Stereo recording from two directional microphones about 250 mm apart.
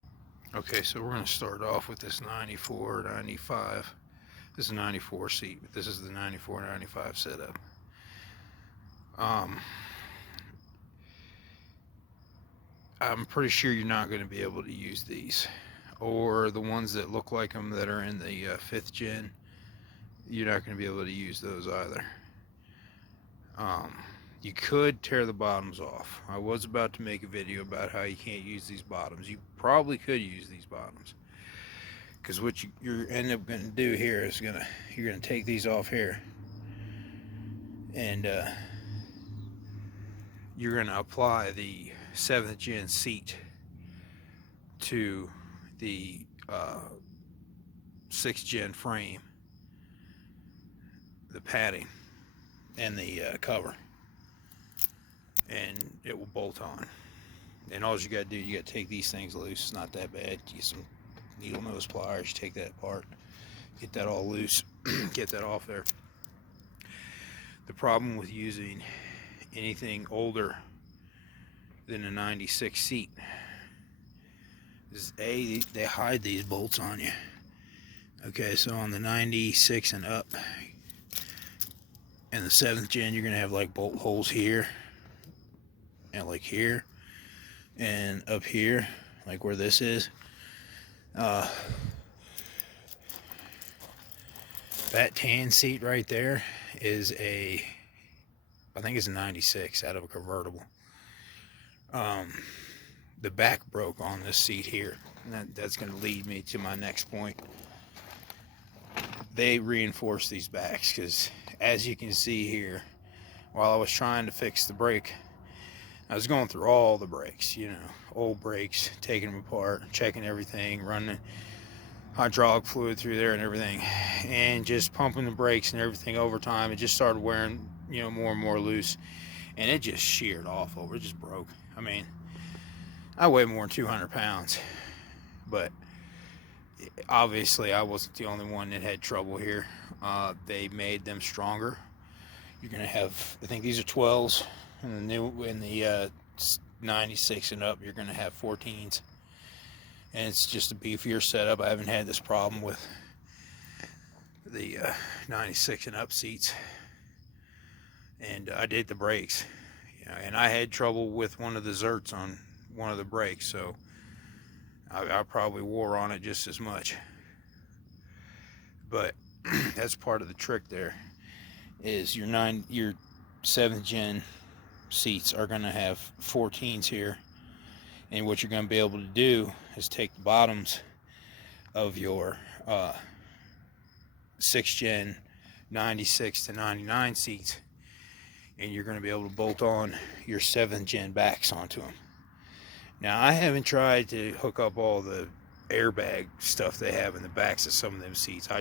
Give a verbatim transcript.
Okay, so we're going to start off with this ninety-four ninety-five. This is a ninety-four seat, but this is the ninety-four ninety-five setup. Um, I'm pretty sure you're not going to be able to use these, or the ones that look like them that are in the uh, fifth gen. You're not going to be able to use those either. Um, you could tear the bottoms off. I was about to make a video about how you can't use these bottoms. You probably could use these bottoms, because what you, you're end up going to do here is gonna you're going to take these off here, and uh, you're going to apply the seventh gen seat to the uh, sixth gen frame, the padding and the uh, cover, and it will bolt on. And all you got to do, you got to take these things loose. It's not that bad. Get some needle nose pliers, take that apart, get that all loose, get that off there. The problem with using anything older than a ninety-six seat is A, they hide these bolts on you. Okay, so on the ninety-six and up and the seventh gen, you're gonna have like bolt holes here and like here and up here, like where this is. Uh, that tan seat right there is a, I think it's a ninety-six out of a convertible. Um, the back broke on this seat here, and that, that's going to lead me to my next point. They reinforce these backs, because as you can see here, while I was trying to fix the brake, I was going through all the brakes, you know, old brakes, taking them apart, checking everything, running hydraulic fluid through there and everything, and just pumping the brakes and everything over time. It just started wearing, you know, more and more loose, and it just sheared off over. It just broke. I mean, I weigh more than two hundred pounds, but obviously I wasn't the only one that had trouble here. Uh, they made them stronger. You're gonna have, I think these are twelves, and the new in the uh, ninety-six and up, you're gonna have fourteens, and it's just a beefier setup. I haven't had this problem with the uh, ninety-six and up seats, and I did the brakes, you know, and I had trouble with one of the zerts on one of the brakes, so I, I probably wore on it just as much. But that's part of the trick there, is your nine your seventh gen seats are going to have fourteens here, and what you're going to be able to do is take the bottoms of your uh, sixth gen ninety-six to ninety-nine seats, and you're going to be able to bolt on your seventh gen backs onto them. Now, I haven't tried to hook up all the airbag stuff they have in the backs of some of them seats. I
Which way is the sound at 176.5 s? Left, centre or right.
Centre.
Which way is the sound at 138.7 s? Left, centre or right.
Centre.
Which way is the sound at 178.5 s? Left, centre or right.
Centre.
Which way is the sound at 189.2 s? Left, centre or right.
Left.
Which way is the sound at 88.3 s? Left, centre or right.
Centre.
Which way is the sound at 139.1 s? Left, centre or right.
Left.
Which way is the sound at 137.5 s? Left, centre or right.
Left.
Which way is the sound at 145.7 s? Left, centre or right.
Centre.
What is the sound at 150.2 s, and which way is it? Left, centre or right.
Speech, centre.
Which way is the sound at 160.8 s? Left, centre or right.
Left.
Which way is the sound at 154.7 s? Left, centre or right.
Centre.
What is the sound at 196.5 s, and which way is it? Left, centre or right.
Speech, left.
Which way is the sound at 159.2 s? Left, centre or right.
Centre.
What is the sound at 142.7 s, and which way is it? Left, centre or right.
Speech, centre.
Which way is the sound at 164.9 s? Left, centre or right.
Left.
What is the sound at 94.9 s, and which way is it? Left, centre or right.
Speech, centre.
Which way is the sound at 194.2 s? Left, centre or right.
Left.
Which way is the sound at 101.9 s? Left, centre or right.
Left.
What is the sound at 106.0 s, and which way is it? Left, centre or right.
Speech, centre.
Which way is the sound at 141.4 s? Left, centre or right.
Left.